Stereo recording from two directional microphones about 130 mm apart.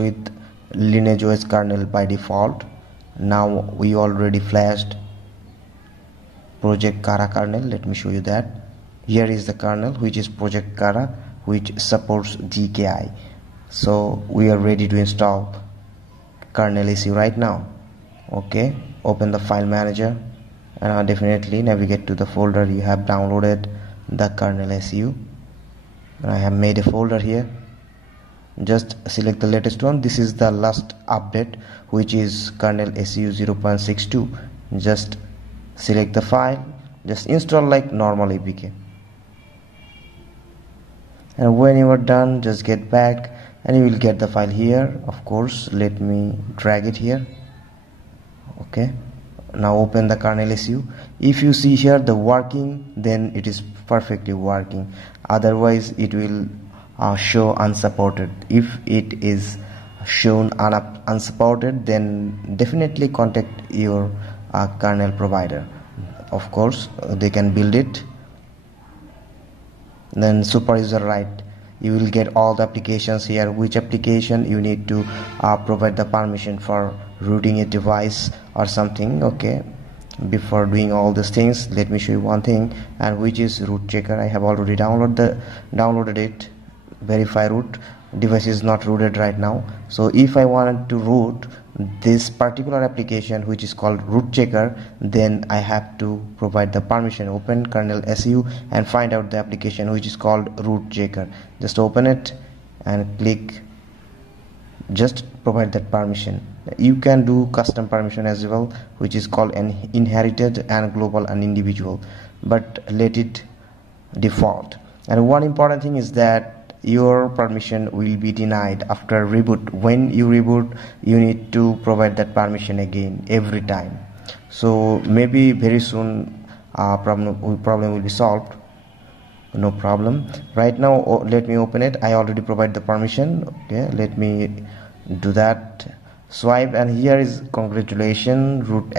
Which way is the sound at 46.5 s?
25° right (ahead or behind).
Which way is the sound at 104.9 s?
25° right (ahead or behind).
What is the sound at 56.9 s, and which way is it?
Speech, 10° right (ahead or behind).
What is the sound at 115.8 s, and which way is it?
Speech, 25° right (ahead or behind).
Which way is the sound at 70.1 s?
30° right (ahead or behind).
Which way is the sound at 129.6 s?
25° right (ahead or behind).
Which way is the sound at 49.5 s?
25° right (ahead or behind).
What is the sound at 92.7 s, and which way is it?
Speech, 25° right (ahead or behind).